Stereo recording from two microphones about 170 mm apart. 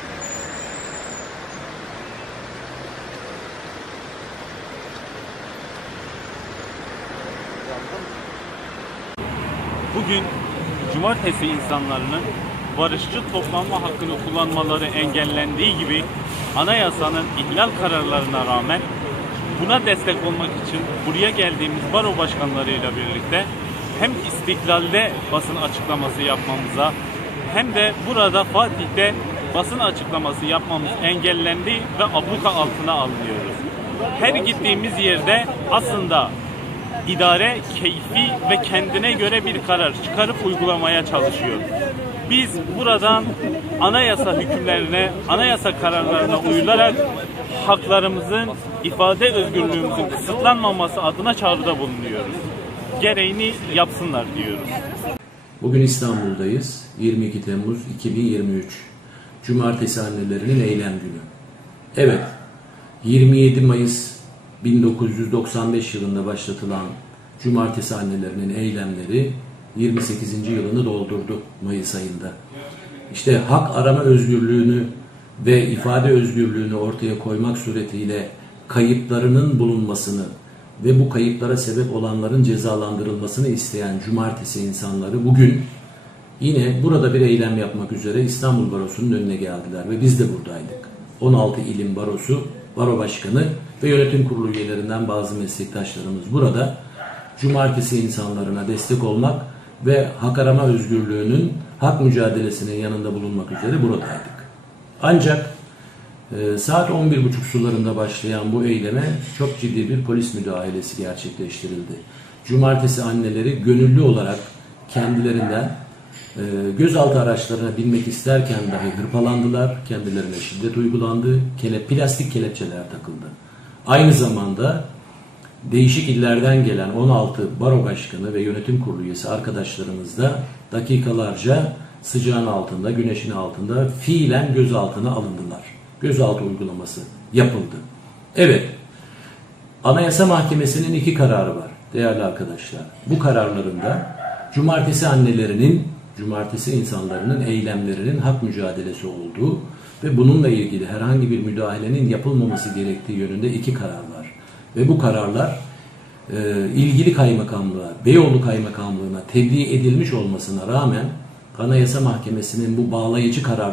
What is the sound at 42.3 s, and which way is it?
Speech, 15° left (ahead or behind).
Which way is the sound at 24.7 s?
15° left (ahead or behind).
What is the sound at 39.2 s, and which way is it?
Speech, 15° left (ahead or behind).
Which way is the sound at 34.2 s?
15° left (ahead or behind).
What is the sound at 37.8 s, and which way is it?
Speech, 60° left (ahead or behind).